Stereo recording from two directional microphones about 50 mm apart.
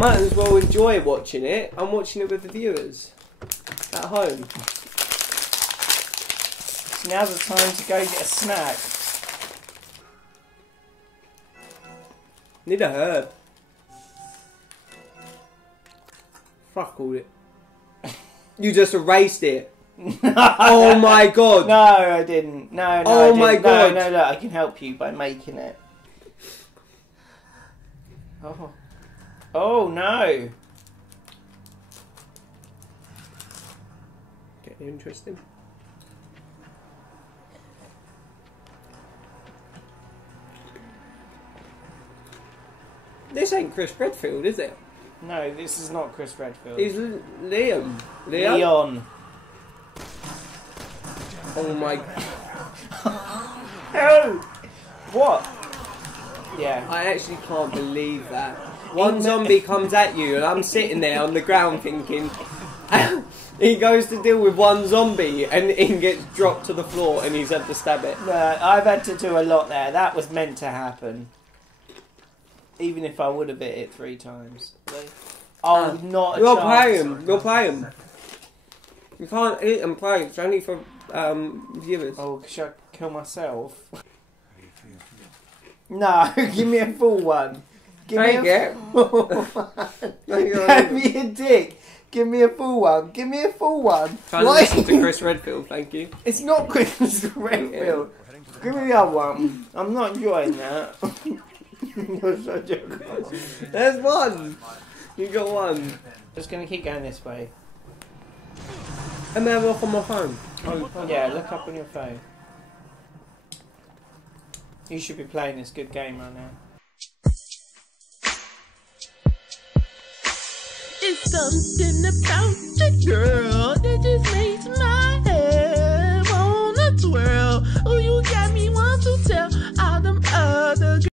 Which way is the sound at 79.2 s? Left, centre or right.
Left.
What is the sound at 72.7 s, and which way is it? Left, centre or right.
Speech, centre.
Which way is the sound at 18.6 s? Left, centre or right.
Left.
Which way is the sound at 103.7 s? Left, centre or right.
Left.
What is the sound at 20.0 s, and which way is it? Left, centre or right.
Speech, centre.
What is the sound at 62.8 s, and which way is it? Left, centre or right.
Throat clearing, left.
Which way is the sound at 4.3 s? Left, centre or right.
Left.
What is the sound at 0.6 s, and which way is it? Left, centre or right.
Speech, left.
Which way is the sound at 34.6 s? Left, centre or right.
Left.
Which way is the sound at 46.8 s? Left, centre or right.
Left.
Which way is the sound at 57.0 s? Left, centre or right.
Left.